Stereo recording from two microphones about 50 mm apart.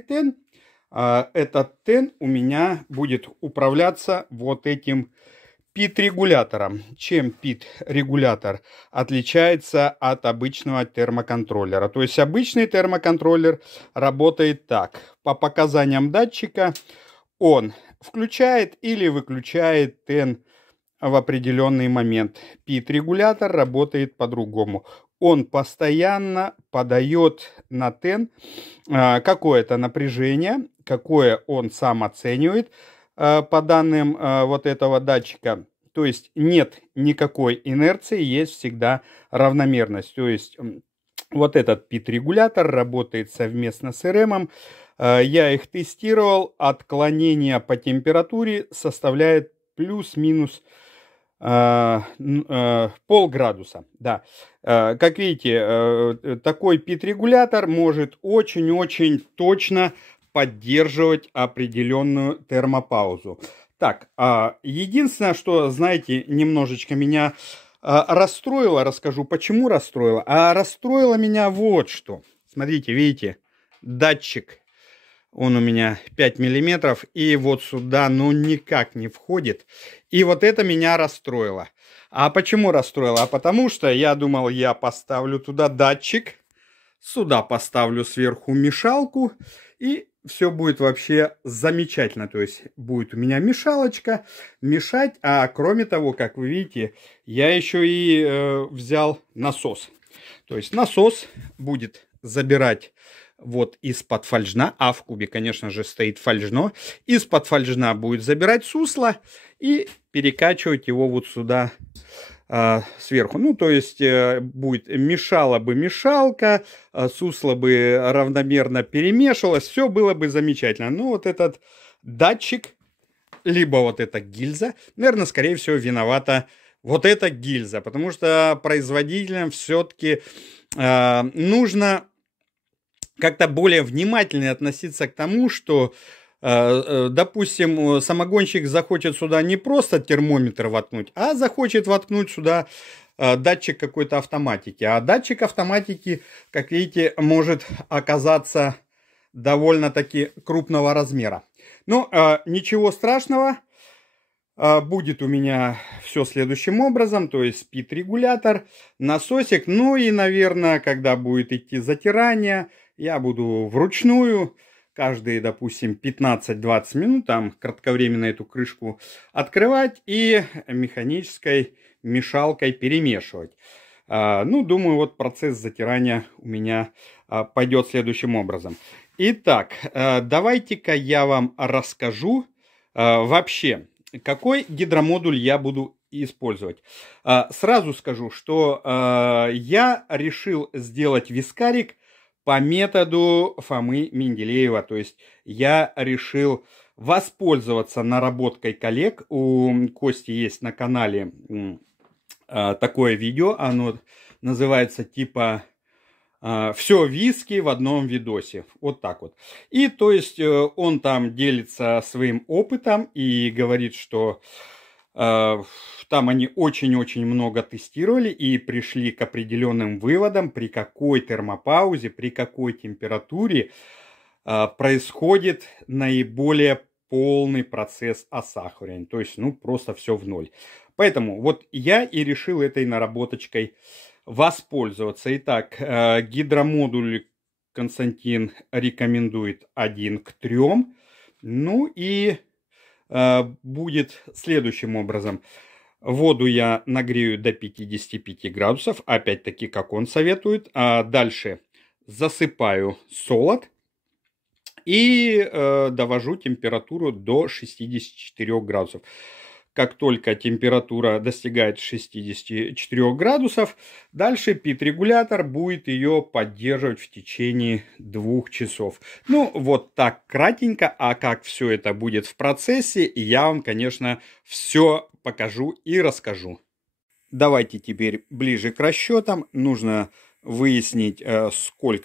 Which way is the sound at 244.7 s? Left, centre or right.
Left.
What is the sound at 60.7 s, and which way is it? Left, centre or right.
Speech, centre.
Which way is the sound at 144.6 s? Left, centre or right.
Left.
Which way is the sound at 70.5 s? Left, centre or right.
Right.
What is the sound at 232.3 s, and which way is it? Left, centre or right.
Speech, left.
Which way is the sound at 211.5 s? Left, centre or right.
Centre.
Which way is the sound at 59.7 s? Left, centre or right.
Left.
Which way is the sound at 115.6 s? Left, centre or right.
Right.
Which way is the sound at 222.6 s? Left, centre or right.
Left.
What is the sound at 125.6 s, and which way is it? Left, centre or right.
A man's voice, centre.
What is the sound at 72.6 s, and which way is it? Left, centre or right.
Speech, centre.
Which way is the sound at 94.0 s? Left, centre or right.
Left.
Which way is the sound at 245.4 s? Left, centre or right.
Left.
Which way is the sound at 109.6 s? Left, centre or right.
Right.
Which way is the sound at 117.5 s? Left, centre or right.
Right.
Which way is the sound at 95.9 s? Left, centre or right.
Left.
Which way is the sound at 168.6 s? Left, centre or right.
Left.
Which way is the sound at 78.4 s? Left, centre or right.
Left.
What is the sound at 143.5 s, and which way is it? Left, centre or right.
Speech, left.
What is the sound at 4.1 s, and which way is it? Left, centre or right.
Speech, left.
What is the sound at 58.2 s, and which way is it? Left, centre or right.
Speech, right.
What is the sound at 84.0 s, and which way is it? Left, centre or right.
Speech, centre.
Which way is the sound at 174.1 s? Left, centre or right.
Left.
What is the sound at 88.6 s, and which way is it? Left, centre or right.
Speech, left.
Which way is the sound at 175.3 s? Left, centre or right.
Left.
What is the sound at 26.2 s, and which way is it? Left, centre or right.
A man's voice, right.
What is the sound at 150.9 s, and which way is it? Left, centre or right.
Speech, left.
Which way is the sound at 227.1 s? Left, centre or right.
Left.